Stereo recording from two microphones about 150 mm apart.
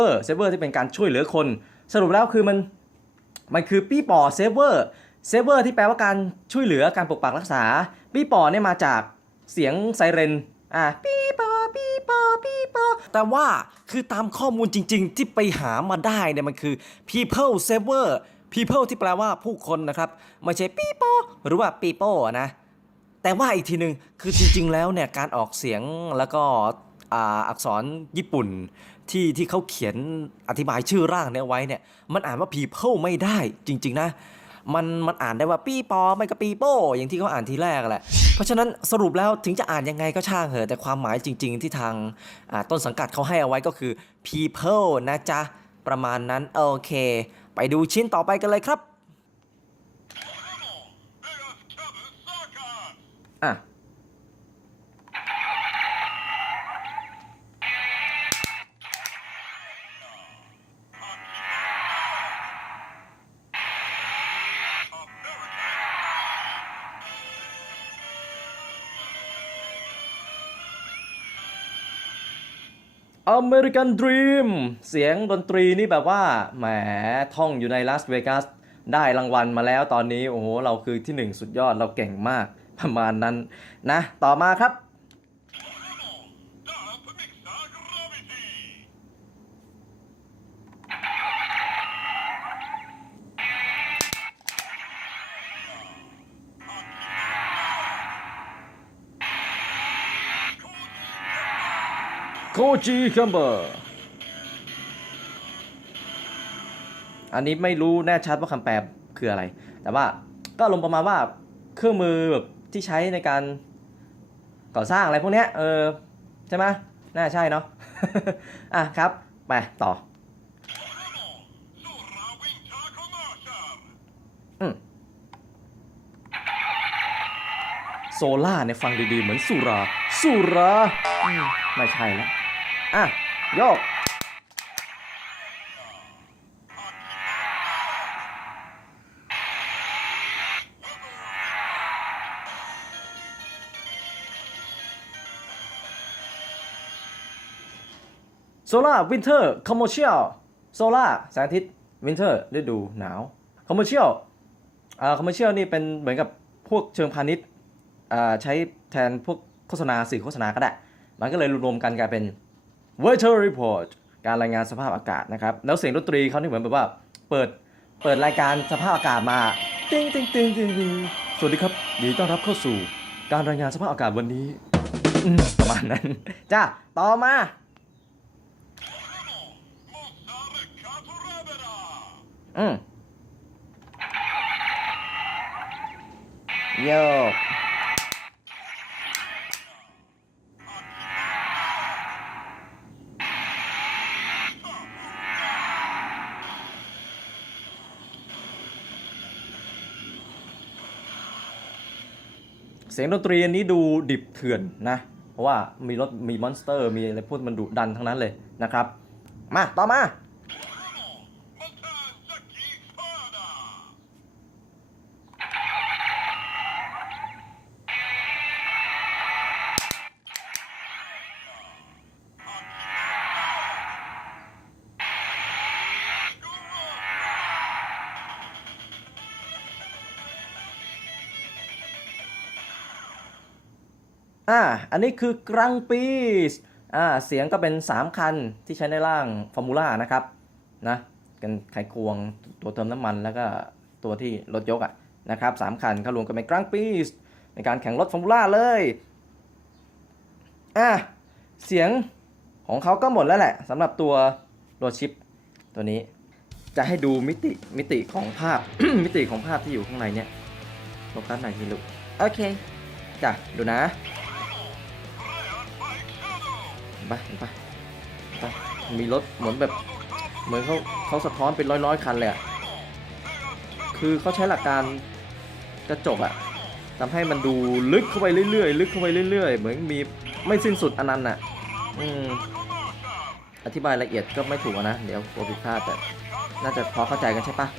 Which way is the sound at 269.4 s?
Centre (ahead or behind).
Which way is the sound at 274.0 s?
Centre (ahead or behind).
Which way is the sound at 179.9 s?
20° left (ahead or behind).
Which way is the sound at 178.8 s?
25° left (ahead or behind).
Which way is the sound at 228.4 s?
15° left (ahead or behind).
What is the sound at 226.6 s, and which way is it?
Music, centre (ahead or behind).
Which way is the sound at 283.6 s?
5° right (ahead or behind).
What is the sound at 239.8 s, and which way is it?
Speech, 10° left (ahead or behind).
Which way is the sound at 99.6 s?
Centre (ahead or behind).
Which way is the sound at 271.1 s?
Centre (ahead or behind).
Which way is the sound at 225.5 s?
10° right (ahead or behind).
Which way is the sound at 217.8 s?
5° right (ahead or behind).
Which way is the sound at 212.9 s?
20° left (ahead or behind).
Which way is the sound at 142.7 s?
20° left (ahead or behind).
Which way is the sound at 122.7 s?
20° left (ahead or behind).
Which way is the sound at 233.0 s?
30° left (ahead or behind).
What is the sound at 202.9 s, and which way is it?
Speech, 5° left (ahead or behind).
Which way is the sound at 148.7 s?
5° left (ahead or behind).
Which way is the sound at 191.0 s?
Centre (ahead or behind).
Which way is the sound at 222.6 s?
5° right (ahead or behind).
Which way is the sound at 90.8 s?
Centre (ahead or behind).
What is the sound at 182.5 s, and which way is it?
Speech, 10° left (ahead or behind).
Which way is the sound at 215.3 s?
Centre (ahead or behind).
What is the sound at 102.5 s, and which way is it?
A man's voice, 10° left (ahead or behind).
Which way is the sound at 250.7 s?
Centre (ahead or behind).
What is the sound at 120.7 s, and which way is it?
Vehicle, 25° left (ahead or behind).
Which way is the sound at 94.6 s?
Centre (ahead or behind).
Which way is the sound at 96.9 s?
5° right (ahead or behind).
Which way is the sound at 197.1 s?
20° left (ahead or behind).